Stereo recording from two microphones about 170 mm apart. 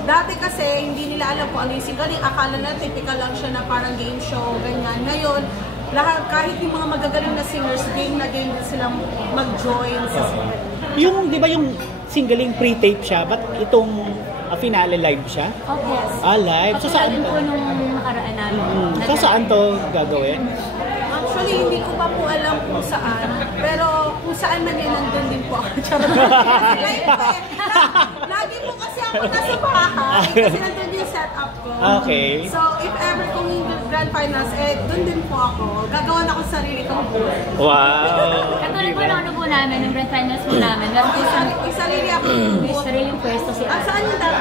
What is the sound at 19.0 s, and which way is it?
A woman's voice, 40° right (ahead or behind).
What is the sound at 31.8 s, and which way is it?
Speech, 35° right (ahead or behind).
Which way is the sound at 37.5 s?
30° right (ahead or behind).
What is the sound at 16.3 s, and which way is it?
A woman's voice, 35° right (ahead or behind).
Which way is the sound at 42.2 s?
30° right (ahead or behind).